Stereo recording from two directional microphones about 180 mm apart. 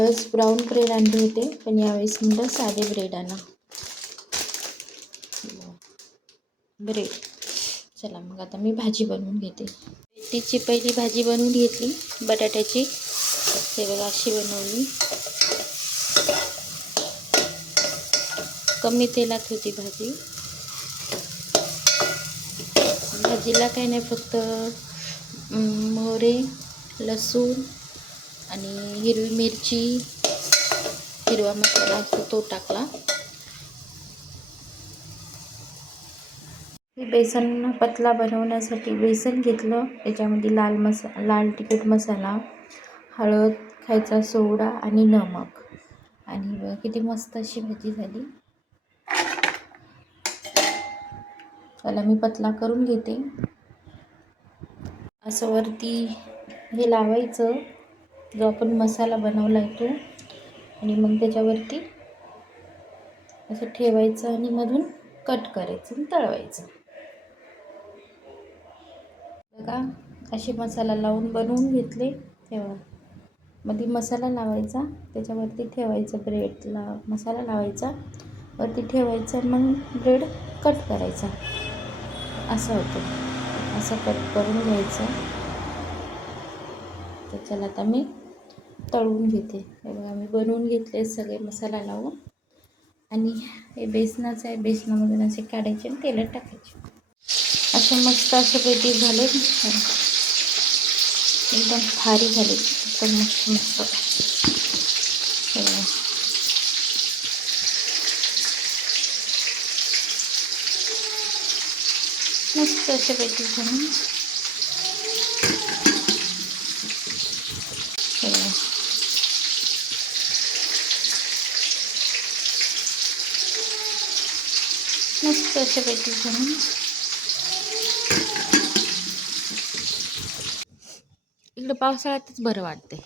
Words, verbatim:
बस brown bread आणले होते, पण यावेळेस म्हटलं साधे ब्रेड आणा. ब्रेड. चला मग आता मी भाजी बनवून घेते. मेथीची पहिली भाजी बनवून घेतली बटाट्याची. हे बघा अशी बनवली. कमी तेलात होती भाजी. भाजीला काय नाही, फक्त मोहरे, लसूण आणि हिरवी मिरची, हिरवा मसाला असतो तो टाकला. हे बेसन पतला बनवण्यासाठी बेसन घेतलं. त्याच्यामध्ये लाल मसा लाल तिखट मसाला, हळद, खायचा सोडा आणि नमक. आणि किती मस्त अशी भाजी झाली. त्याला मी पतला करून घेते. असं वरती हे लावायचं जो आपण मसाला बनवला आहे तो, आणि मग त्याच्यावरती असं ठेवायचं आणि मधून कट करायचं आणि तळवायचं. बघा असे मसाला लावून बनवून घेतले. तेव्हा मध्ये मसाला लावायचा, त्याच्यावरती ठेवायचं, ब्रेडला मसाला लावायचा, वरती ठेवायचं, मग ब्रेड कट करायचा. असं होतं. असं कट करून घ्यायचं. तर चला आता मी तळून घेते. हे बघा मी बनवून घेतले सगळे मसाला लावून. आणि हे बेसनाचं आहे, बेसनामधून असे काढायचे आणि तेलात टाकायचे. असे मस्त असे पेटी झाले, एकदम भारी झाले, एकदम मस्त मस्त. मस्त असे पेटी झाले. मस्त असे पेटी झाले. इकडं पावसाळ्यातच बरं वाटते.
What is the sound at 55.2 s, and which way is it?
Speech, 5° right (ahead or behind).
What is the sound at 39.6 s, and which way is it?
A woman's voice, 15° left (ahead or behind).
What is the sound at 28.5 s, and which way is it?
Stir, 5° left (ahead or behind).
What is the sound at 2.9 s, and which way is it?
Speech, 5° left (ahead or behind).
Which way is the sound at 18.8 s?
5° left (ahead or behind).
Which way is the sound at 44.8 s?
20° left (ahead or behind).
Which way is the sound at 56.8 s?
Centre (ahead or behind).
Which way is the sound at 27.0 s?
5° left (ahead or behind).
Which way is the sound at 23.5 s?
5° left (ahead or behind).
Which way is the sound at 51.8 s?
20° left (ahead or behind).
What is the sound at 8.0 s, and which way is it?
Speech, 5° left (ahead or behind).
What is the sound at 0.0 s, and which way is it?
Speech, 20° left (ahead or behind).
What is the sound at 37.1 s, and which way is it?
A woman's voice, 15° left (ahead or behind).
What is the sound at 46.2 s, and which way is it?
A woman's voice, 15° left (ahead or behind).